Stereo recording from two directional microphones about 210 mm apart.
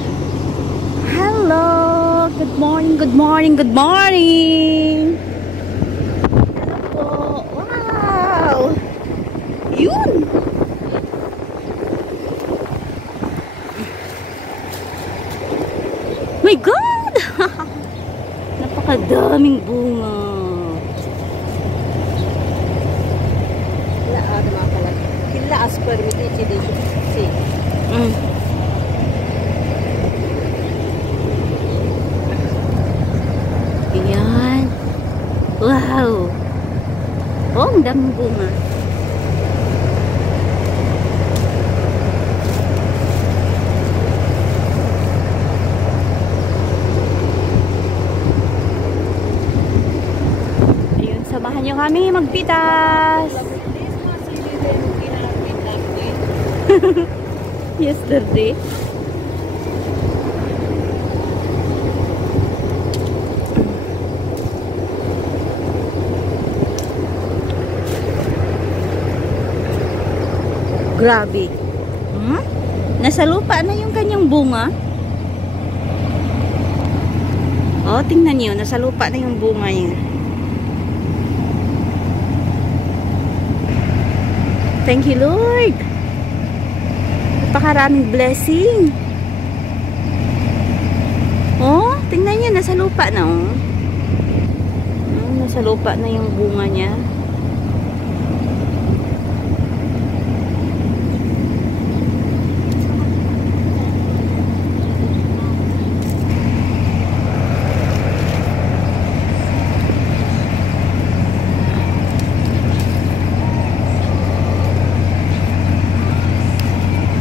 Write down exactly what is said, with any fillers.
Hello! Good morning, good morning, good morning! Hello po! Wow! Yun! My God! Napakadaming bunga. Laad mga kalat. Kila asper miti dito. Si. Mm. Ayan. Wow. Oh, ang daming bunga. Ayun, samahan nyo kami magpitas. Yesterday. Grabe. Hmm? Nasa lupa na yung kanyang bunga. Oh, tingnan niyo, nasa lupa na yung bunga niya. Thank you, Lord. Napakaraming blessing. Oh, tingnan niyo, nasa lupa na oh. Oh, nasa lupa na yung bunga niya.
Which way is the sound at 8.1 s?
15° right (ahead or behind).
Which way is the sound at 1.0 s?
10° right (ahead or behind).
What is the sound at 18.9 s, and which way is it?
Speech, 10° left (ahead or behind).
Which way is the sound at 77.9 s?
Centre (ahead or behind).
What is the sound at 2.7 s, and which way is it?
Speech, 20° right (ahead or behind).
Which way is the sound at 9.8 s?
5° right (ahead or behind).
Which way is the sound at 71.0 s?
15° right (ahead or behind).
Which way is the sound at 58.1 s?
5° left (ahead or behind).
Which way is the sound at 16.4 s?
Centre (ahead or behind).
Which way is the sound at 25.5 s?
40° left (ahead or behind).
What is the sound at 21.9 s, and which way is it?
Vehicle, 30° left (ahead or behind).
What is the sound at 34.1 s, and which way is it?
Vehicle, 5° left (ahead or behind).